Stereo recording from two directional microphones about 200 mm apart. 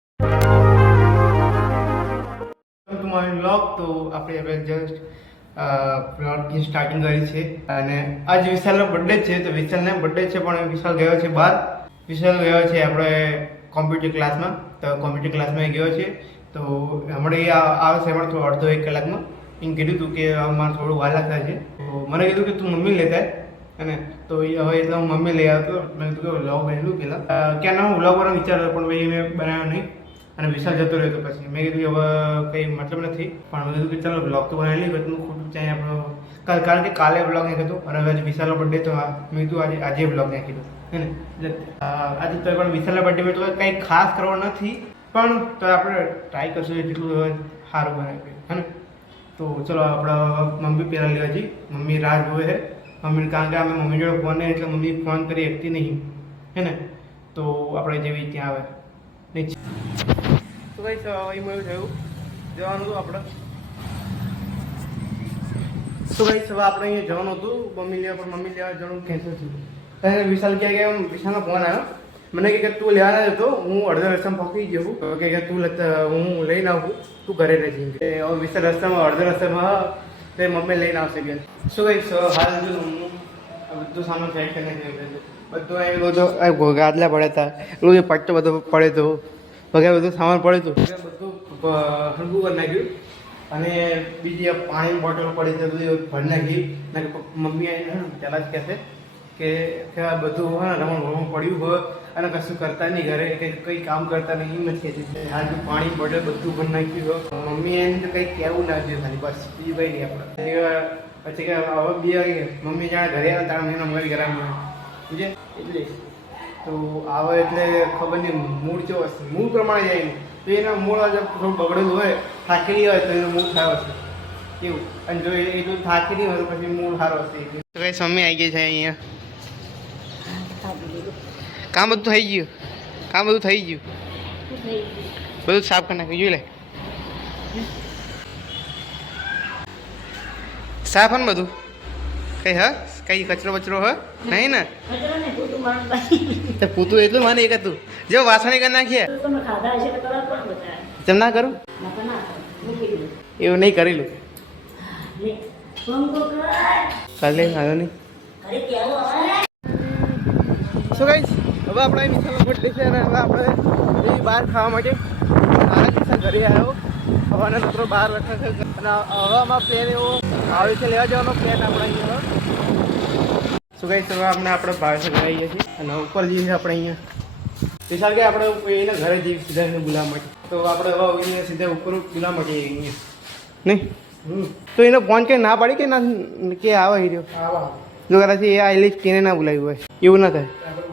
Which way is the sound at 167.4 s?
15° right (ahead or behind).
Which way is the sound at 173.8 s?
15° right (ahead or behind).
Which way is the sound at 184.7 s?
5° left (ahead or behind).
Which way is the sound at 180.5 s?
20° right (ahead or behind).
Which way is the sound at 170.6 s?
15° right (ahead or behind).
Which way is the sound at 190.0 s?
Centre (ahead or behind).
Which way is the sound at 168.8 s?
20° right (ahead or behind).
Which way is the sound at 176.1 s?
15° right (ahead or behind).